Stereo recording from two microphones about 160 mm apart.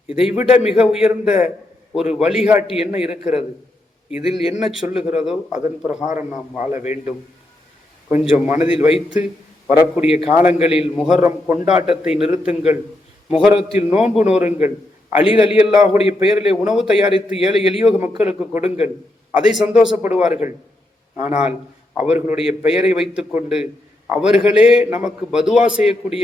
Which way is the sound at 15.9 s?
35° left (ahead or behind).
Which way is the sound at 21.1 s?
45° left (ahead or behind).